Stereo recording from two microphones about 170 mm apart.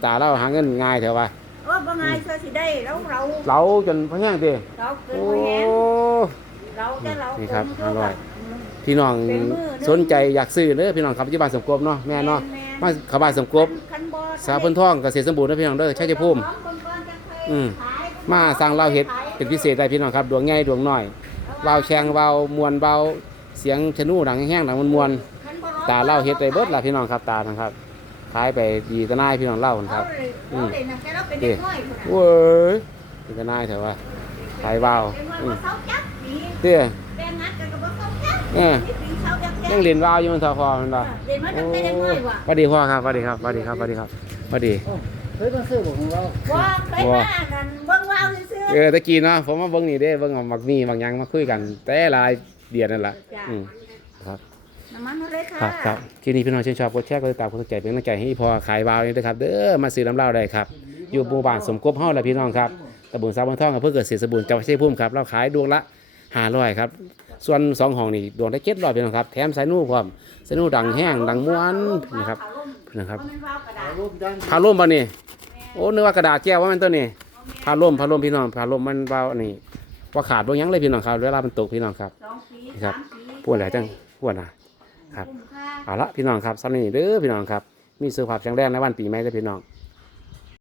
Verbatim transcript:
ตาเราหาเงินง่ายเถอะวะเออบ่ง่ายเชื่อสิได้แล้วเราเราจนพะแห้งดิเราเกินพะแห้งเราจะเรานี่ครับอร่อยพี่น้องสนใจอยากซื้อเด้อพี่น้องครับที่บ้านสมกบเนาะแม่เนาะมาเข้าบ้านสมกบสาเพิ่นท่องเกษตรสมบูรณ์นะพี่น้องเด้อชัยภูมิอืมมาสั่งเหล้าเฮ็ดเป็นพิเศษได้พี่น้องครับดวงใหญ่ดวงน้อยเบาแชงเบามวนเบาเสียงชนูดังแห้งดังมวนๆตาเหล้าเฮ็ดได้เบิดล่ะพี่น้องครับตานะครับขายไปดีตะนายพี่น้องเล่าครับอืมเด้เว้ยดีตะนายเถอะว่าขายเบาอืมเด้เออยังเรียนวาวอยู่มันทอพอมันบ่สวัสดีพ่อครับสวัสดีครับสวัสดีครับสวัสดีครับสวัสดีเคยมาซื้อของเราว่าเคยมากันเบิ่งวาวซื้อเออตะกี้เนาะผมมาเบิ่งนี่เด้เบิ่งมักมีบางอย่างมาคุยกันแต่หลายเดือนนั่นแหละอืมครับน้ำมันเลยค่ะครับครับคลิปนี้พี่น้องชื่นชอบกดแชร์กดติดตามกดใจเป็นกำลังใจให้พ่อขายวาวนี่ด้วยครับเด้อมาซื้อน้ำเหล้าได้ครับอยู่หมู่บ้านสมกบเฮาแหละพี่น้องครับตำบลสาบันทองอำเภอเกษตรสมบูรณ์จังหวัดชัยภูมิครับเราขายดวงละห้าร้อยครับส่วนสองห้องนี่ดวงได้เจ็ดร้อยพี่น้องครับแถมสายนู่พร้อมสายนู่ดังแห้งดังม้วนนะครับนะครับพาร่มป่ะนี่โอ้นึกว่ากระดาษแก้วว่ามันตัวนี้พาร่มพาร่มพี่น้องพาร่มมันเบาอันนี้ว่าขาดบ่ยังเลยพี่น้องครับเวลามันตกพี่น้องครับครับปวดอะไรจังปวดนะครับเอาละพี่น้องครับสันนี่เด้อพี่น้องครับมีสุขภาพแข็งแรงในวันปีใหม่เด้อพี่น้อง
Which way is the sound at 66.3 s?
45° left (ahead or behind).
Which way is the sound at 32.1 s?
20° left (ahead or behind).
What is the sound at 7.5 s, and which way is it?
A woman's voice, 15° left (ahead or behind).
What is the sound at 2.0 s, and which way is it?
A woman's voice, 10° left (ahead or behind).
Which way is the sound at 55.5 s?
40° left (ahead or behind).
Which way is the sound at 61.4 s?
45° left (ahead or behind).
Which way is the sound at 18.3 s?
25° left (ahead or behind).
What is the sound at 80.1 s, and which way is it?
Speech, 25° left (ahead or behind).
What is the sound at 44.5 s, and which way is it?
Speech, 65° left (ahead or behind).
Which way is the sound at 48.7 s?
55° left (ahead or behind).